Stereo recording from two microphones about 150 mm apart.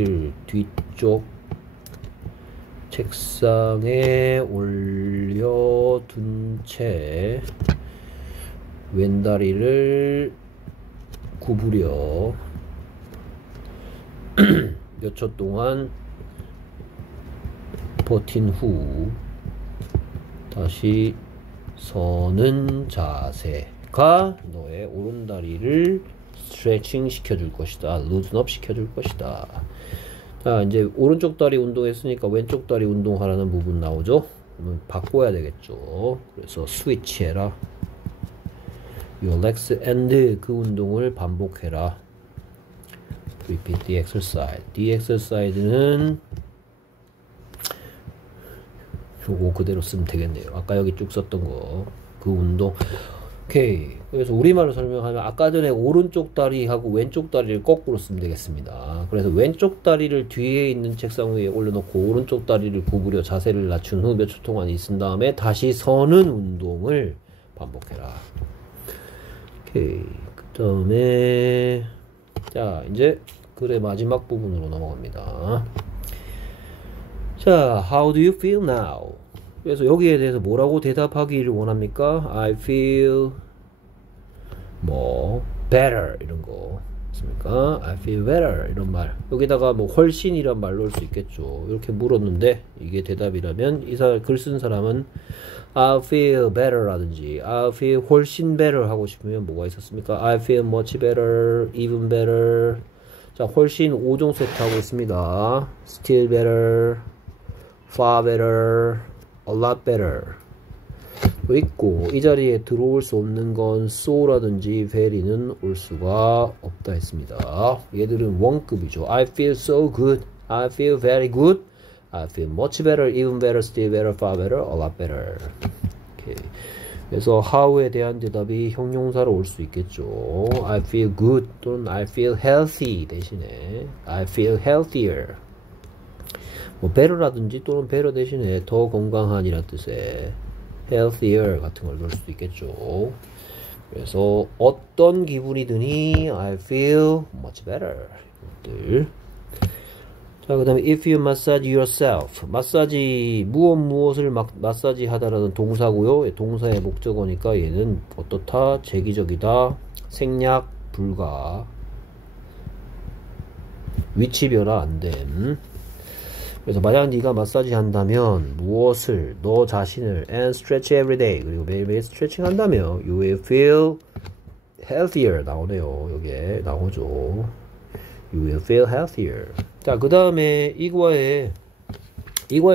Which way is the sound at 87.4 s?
40° right (ahead or behind).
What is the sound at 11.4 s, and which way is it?
Mantra, 40° right (ahead or behind).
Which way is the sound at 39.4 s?
40° right (ahead or behind).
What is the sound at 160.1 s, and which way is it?
Speech, 30° right (ahead or behind).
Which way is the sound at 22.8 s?
40° right (ahead or behind).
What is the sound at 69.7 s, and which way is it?
Speech, 40° right (ahead or behind).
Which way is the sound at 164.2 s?
25° right (ahead or behind).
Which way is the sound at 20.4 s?
40° right (ahead or behind).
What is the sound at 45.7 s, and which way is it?
Speech, 40° right (ahead or behind).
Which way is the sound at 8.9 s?
45° right (ahead or behind).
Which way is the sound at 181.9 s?
30° right (ahead or behind).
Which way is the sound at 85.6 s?
35° right (ahead or behind).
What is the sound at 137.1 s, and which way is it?
Speech, 30° right (ahead or behind).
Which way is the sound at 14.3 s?
35° right (ahead or behind).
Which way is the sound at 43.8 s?
40° right (ahead or behind).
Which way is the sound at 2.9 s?
40° right (ahead or behind).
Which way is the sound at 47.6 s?
40° right (ahead or behind).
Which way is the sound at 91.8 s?
35° right (ahead or behind).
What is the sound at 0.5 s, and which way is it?
Mantra, 40° right (ahead or behind).